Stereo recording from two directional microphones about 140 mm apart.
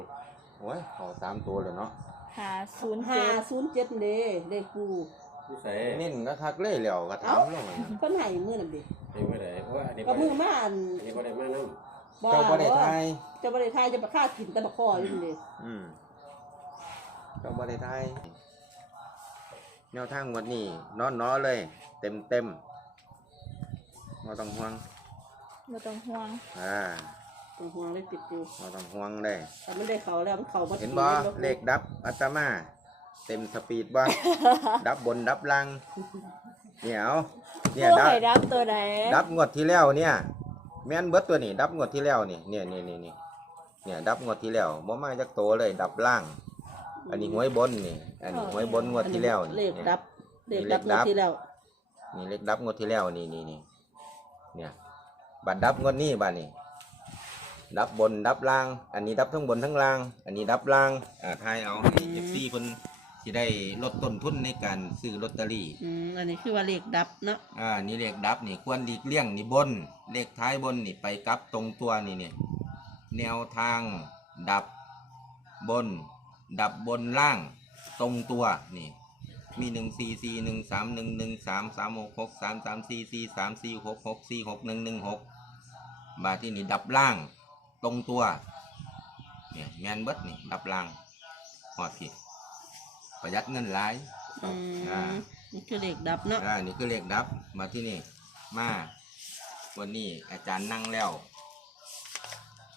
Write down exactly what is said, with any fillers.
โอ้ยขอสามตัวเลยเนาะห้าศูนย์ห้าศูนย์เจ็ดเด้เลขปูเน้นก็คักเล่เหลี่ยวก็ถามลงเพิ่นให้มื้อนั่นดิให้มื้อใดโอ้ยอันนี้ก็มื้อมาอันนี้บ่ได้มานำเจ้าบ่ได้ทายเจ้าบ่ได้ทายจะไปฆ่ากินแต่บ่คออยู่นี่อืมเจ้าบ่ได้ทายแนวทางวันนี้น้อๆเลยเต็มๆบ่ต้องห่วงบ่ต้องห่วงอ่าบ่ต้องห่วงเลยติดอยู่บ่ต้องห่วงเลยแต่มันได้เข้าแล้วมันเข้าบ่เห็นบ่เลขดับอาตมาเต็มสปีดบ่ดับบนดับล่างเนี่ยเอาเนี่ยดับดับตัวไหนดับงวดที่แล้วเนี่ยแม่นเบิดตัวนี้ดับงวดที่แล้วนี่เนี่ยนี่นี่นี่เนี่ยดับงวดที่แล้วบ่มาจักโตเลยดับล่างอันนี้หวยบนนี่อันนี้หวยบนงวดที่แล้วนี่เลขดับเลขดับงวดที่แล้วนี่เลขดับงวดที่แล้วนี่นี่นี่เนี่ยบัดดับงวดนี้บัดนี้ดับบนดับล่างอันนี้ดับทั้งบนทั้งล่างอันนี้ดับล่างอ่าทายเอาให้ เอฟ ซี เพิ่นสิได้ลดต้นทุนในการซื้อลอตเตอรี่อืมอันนี้คือว่าเลขดับเนาะอ่านี่เลขดับนี่ควรหลีกเลี่ยงนี่บนเลขท้ายบนนี่ไปกลับตรงตัวนี่เนี่ยแนวทางดับบนดับบนล่างตรงตัวนี่มีหนึ่งสี่สี่หนึ่งสามหนึ่งหนึ่งสามสามหกหกสามสามสี่สี่สามสี่หกหกสี่หกหนึ่งหนึ่งหกบาทที่นี่ดับล่างตรงตัวเนี่ยแมนเบิดนี่ดับล่างหอดผิดประหยัดเงินหลายอ่านี่คือเลขดับเนาะอ่านี่คือเลขดับมาที่นี่มาวันนี้อาจารย์นั่งแล้ว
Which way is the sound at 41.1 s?
5° right (ahead or behind).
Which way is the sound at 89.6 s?
20° left (ahead or behind).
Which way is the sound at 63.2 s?
10° left (ahead or behind).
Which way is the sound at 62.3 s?
45° left (ahead or behind).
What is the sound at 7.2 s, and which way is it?
Speech, 90° right.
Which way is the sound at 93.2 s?
20° left (ahead or behind).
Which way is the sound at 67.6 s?
15° left (ahead or behind).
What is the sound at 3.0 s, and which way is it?
Speech, 90° right.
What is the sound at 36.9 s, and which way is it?
A man's voice, 10° right (ahead or behind).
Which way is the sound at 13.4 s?
90° right.